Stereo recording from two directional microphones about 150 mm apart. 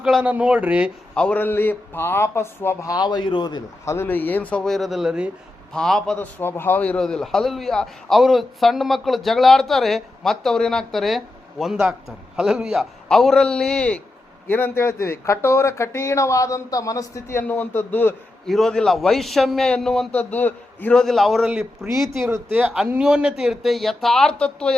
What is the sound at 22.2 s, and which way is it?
A man's voice, 15° right (ahead or behind).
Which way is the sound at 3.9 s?
15° left (ahead or behind).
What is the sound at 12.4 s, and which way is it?
A man's voice, 5° right (ahead or behind).